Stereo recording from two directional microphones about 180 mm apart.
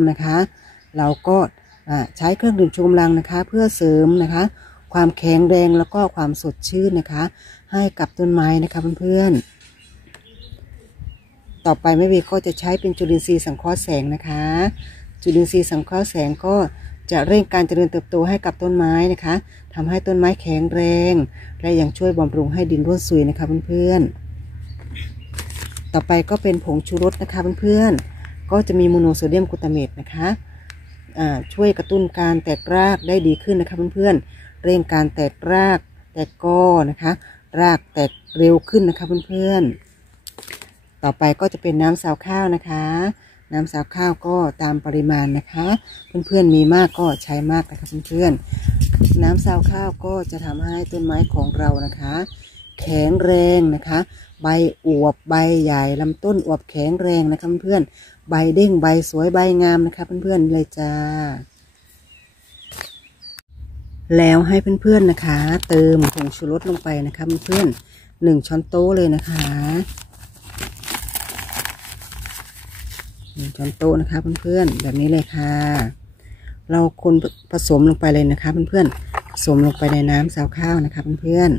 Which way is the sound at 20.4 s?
10° left (ahead or behind).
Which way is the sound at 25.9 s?
25° left (ahead or behind).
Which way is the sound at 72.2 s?
15° left (ahead or behind).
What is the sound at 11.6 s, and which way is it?
Speech, 20° left (ahead or behind).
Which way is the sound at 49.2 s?
20° left (ahead or behind).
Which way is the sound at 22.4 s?
15° left (ahead or behind).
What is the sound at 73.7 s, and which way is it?
Speech, 10° left (ahead or behind).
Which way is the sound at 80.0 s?
20° left (ahead or behind).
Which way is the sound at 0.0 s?
20° left (ahead or behind).